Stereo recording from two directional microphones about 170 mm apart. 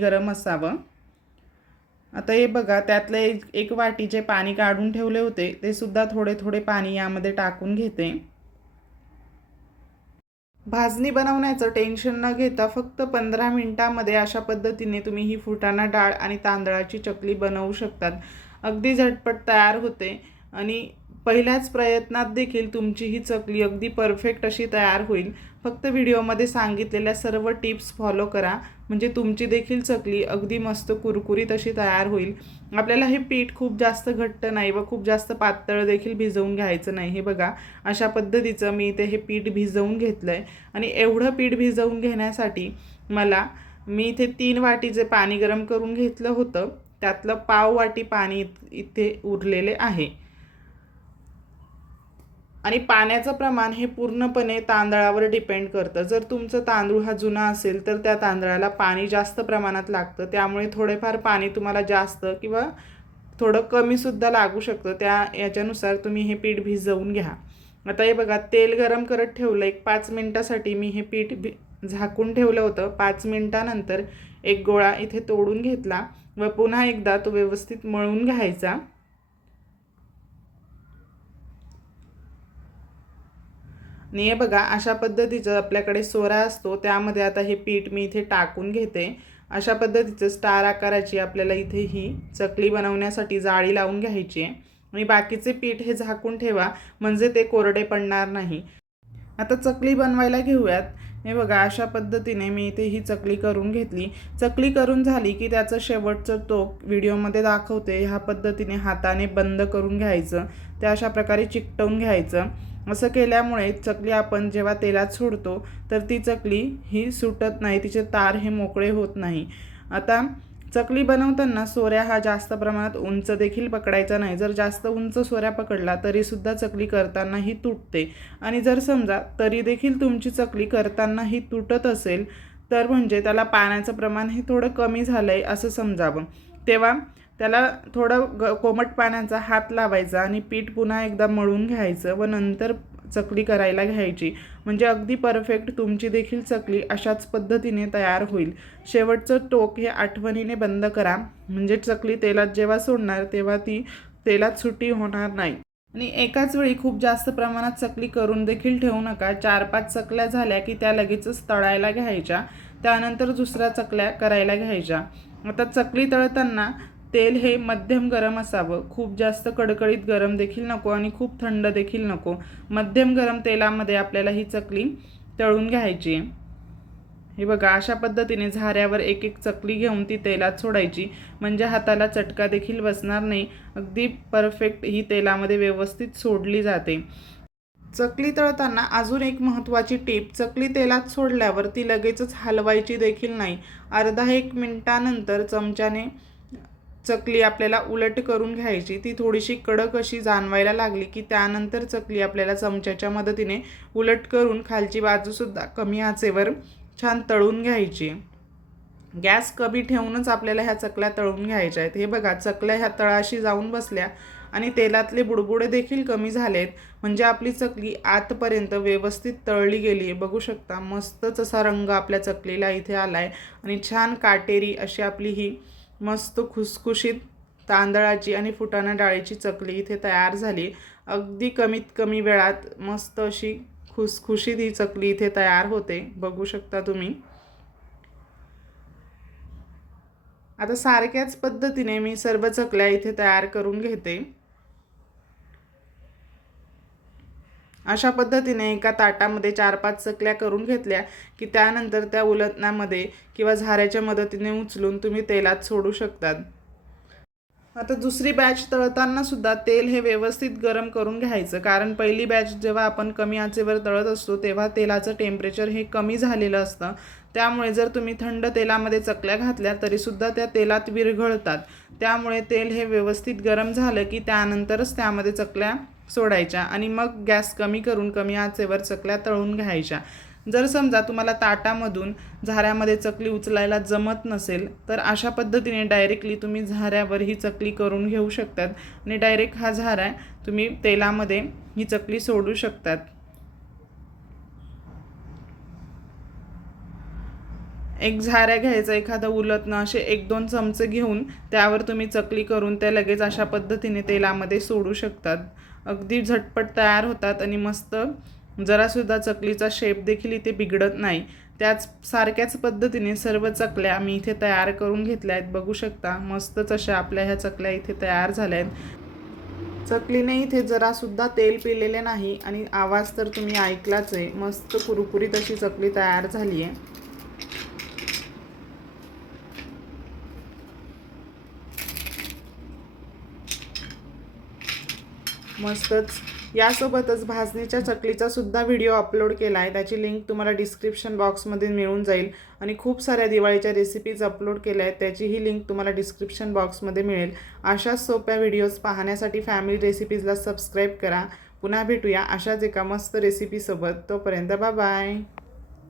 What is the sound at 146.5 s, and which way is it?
A woman's voice, 10° right (ahead or behind).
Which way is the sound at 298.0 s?
10° right (ahead or behind).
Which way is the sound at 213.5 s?
10° right (ahead or behind).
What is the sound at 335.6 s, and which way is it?
Speech, 15° right (ahead or behind).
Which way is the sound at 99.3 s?
20° right (ahead or behind).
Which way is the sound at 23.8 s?
10° right (ahead or behind).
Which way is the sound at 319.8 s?
20° right (ahead or behind).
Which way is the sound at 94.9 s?
15° right (ahead or behind).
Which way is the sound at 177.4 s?
10° right (ahead or behind).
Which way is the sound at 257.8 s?
15° right (ahead or behind).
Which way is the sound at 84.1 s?
15° right (ahead or behind).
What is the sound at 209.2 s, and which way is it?
Speech, 10° right (ahead or behind).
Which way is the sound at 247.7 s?
15° right (ahead or behind).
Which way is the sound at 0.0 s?
10° right (ahead or behind).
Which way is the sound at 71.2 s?
10° right (ahead or behind).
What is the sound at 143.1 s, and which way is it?
A woman's voice, 10° right (ahead or behind).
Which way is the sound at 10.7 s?
15° right (ahead or behind).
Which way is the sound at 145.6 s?
Centre (ahead or behind).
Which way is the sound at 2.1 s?
10° right (ahead or behind).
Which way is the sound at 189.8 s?
15° right (ahead or behind).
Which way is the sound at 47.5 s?
10° right (ahead or behind).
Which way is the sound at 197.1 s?
10° right (ahead or behind).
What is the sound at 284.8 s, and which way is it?
Speech, 5° right (ahead or behind).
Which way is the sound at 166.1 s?
10° right (ahead or behind).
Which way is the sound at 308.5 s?
5° right (ahead or behind).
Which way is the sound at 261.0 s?
10° right (ahead or behind).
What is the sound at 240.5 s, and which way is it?
A woman's voice, 15° right (ahead or behind).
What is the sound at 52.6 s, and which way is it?
A woman's voice, 10° right (ahead or behind).